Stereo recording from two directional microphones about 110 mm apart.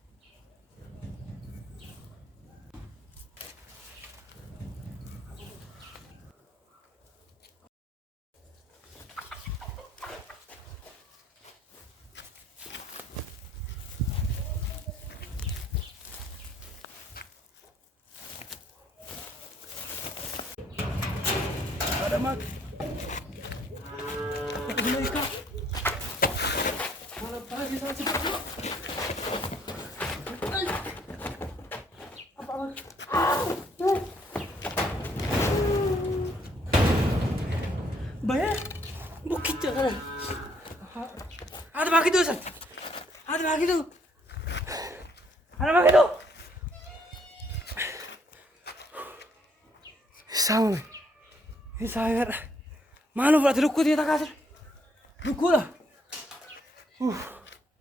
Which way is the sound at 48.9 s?
15° right (ahead or behind).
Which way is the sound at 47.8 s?
25° right (ahead or behind).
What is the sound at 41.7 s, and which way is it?
A man's voice, 10° right (ahead or behind).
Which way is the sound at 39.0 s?
15° right (ahead or behind).